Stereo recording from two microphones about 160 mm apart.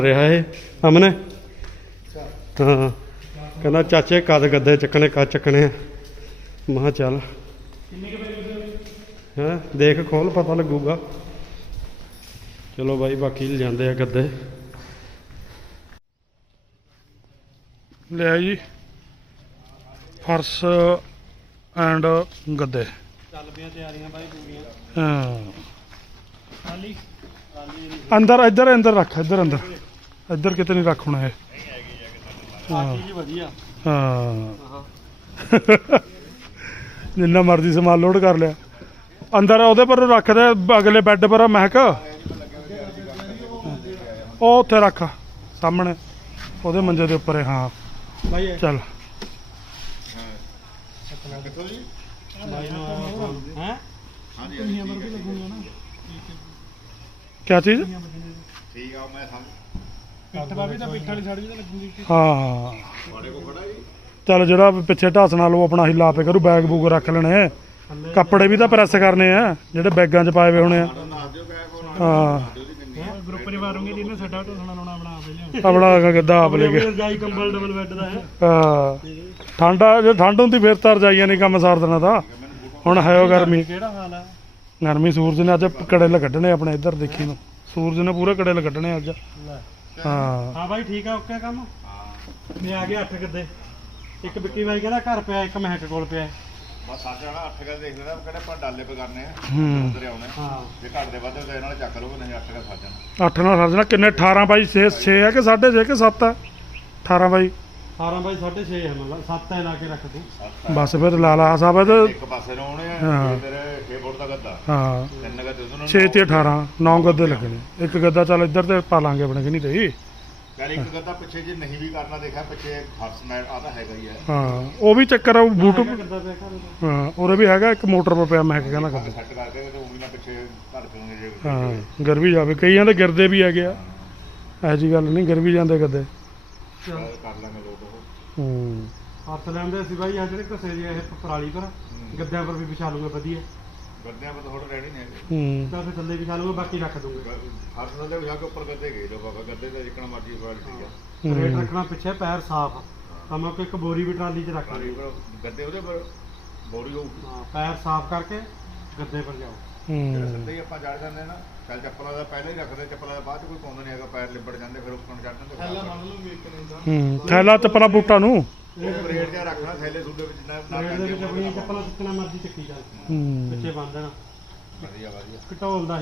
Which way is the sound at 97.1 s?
10° left (ahead or behind).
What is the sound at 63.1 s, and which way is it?
Speech, 35° left (ahead or behind).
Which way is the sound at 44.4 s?
10° left (ahead or behind).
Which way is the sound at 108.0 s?
40° right (ahead or behind).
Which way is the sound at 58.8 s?
55° left (ahead or behind).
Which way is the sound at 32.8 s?
Centre (ahead or behind).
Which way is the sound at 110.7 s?
25° left (ahead or behind).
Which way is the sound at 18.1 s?
5° left (ahead or behind).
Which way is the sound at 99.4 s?
5° left (ahead or behind).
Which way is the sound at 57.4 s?
10° left (ahead or behind).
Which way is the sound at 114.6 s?
10° left (ahead or behind).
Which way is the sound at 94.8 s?
15° right (ahead or behind).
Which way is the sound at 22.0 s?
Centre (ahead or behind).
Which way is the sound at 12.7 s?
Centre (ahead or behind).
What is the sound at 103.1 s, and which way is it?
A man's voice, 10° left (ahead or behind).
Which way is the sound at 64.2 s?
15° left (ahead or behind).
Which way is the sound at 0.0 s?
5° left (ahead or behind).